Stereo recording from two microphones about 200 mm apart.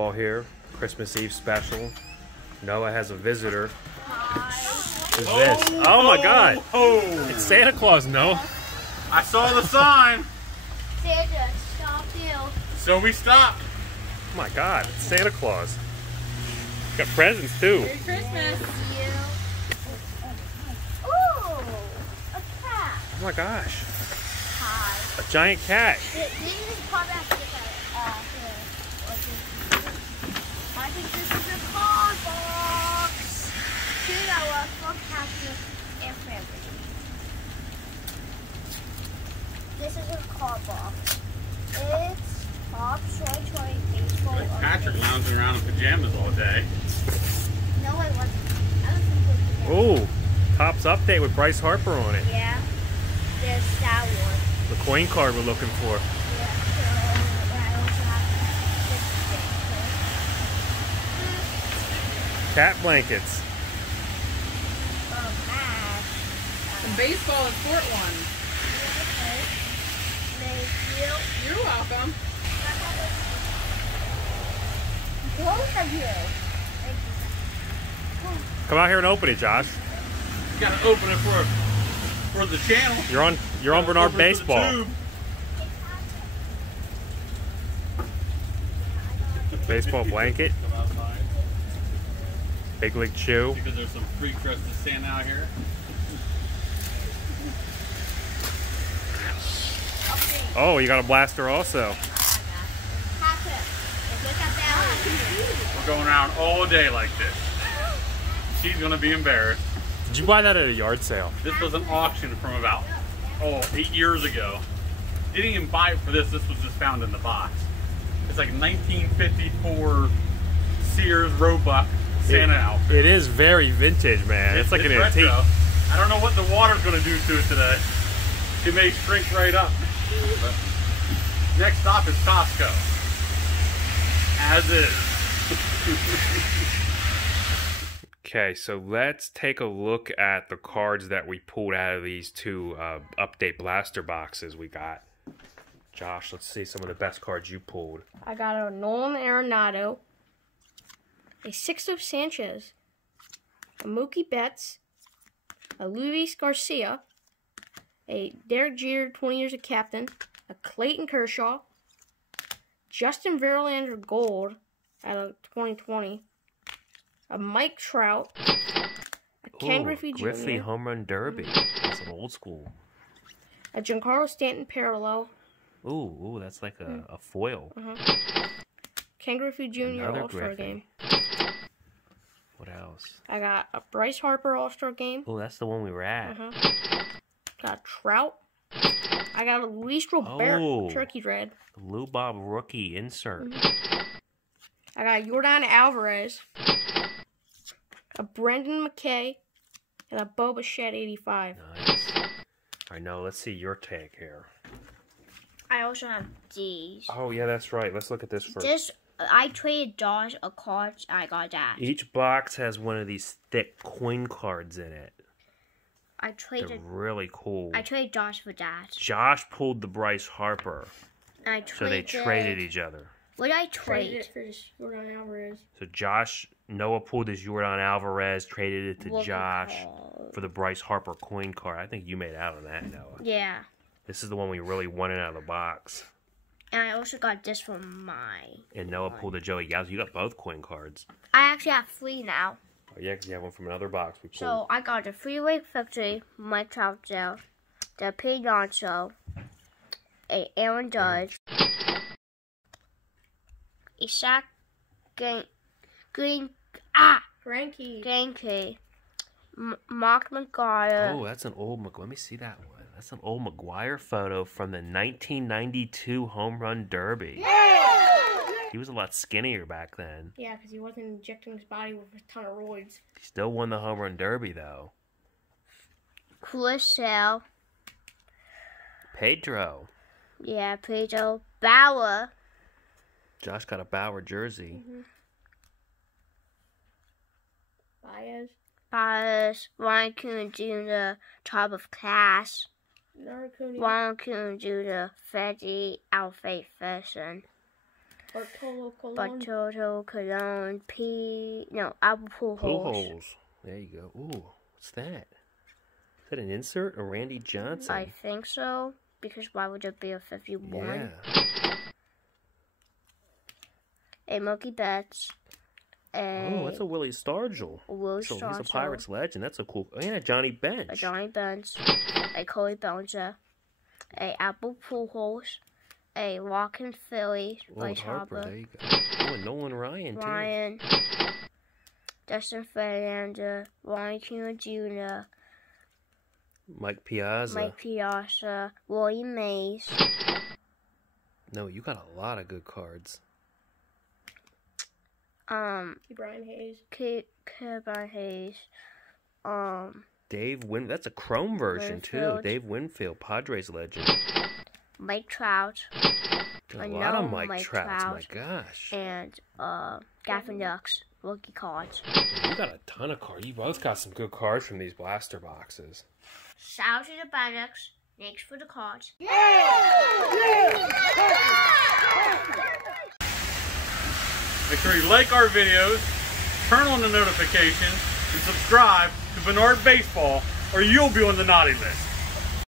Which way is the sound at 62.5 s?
15° right (ahead or behind).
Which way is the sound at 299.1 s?
10° left (ahead or behind).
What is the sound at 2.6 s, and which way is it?
Speech, 10° right (ahead or behind).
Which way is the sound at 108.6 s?
10° right (ahead or behind).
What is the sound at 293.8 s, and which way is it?
Speech, 5° left (ahead or behind).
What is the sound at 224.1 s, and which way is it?
Speech, 60° right (ahead or behind).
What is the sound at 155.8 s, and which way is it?
Speech, 40° right (ahead or behind).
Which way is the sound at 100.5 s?
10° right (ahead or behind).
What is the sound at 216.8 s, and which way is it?
Speech, 5° right (ahead or behind).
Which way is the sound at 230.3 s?
5° right (ahead or behind).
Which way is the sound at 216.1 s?
60° left (ahead or behind).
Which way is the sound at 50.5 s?
10° right (ahead or behind).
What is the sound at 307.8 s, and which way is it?
Speech, 15° left (ahead or behind).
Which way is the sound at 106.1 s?
10° right (ahead or behind).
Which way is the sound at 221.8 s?
5° right (ahead or behind).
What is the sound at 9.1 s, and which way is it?
Speech, 10° right (ahead or behind).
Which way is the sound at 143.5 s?
Centre (ahead or behind).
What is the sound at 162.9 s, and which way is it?
Speech, 40° right (ahead or behind).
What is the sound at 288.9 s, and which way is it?
Speech, 10° left (ahead or behind).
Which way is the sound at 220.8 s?
65° left (ahead or behind).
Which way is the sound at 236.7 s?
60° left (ahead or behind).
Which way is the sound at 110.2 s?
25° right (ahead or behind).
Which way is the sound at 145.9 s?
10° right (ahead or behind).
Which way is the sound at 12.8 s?
80° right.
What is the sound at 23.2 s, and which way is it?
Speech, 5° right (ahead or behind).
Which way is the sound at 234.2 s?
5° right (ahead or behind).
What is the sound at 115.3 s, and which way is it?
Speech, 5° right (ahead or behind).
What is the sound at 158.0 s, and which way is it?
Speech, 40° right (ahead or behind).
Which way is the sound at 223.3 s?
55° left (ahead or behind).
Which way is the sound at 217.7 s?
60° left (ahead or behind).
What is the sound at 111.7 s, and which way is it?
Speech, 5° right (ahead or behind).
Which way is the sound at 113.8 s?
10° right (ahead or behind).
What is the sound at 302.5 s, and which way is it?
Speech, 15° right (ahead or behind).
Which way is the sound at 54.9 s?
10° right (ahead or behind).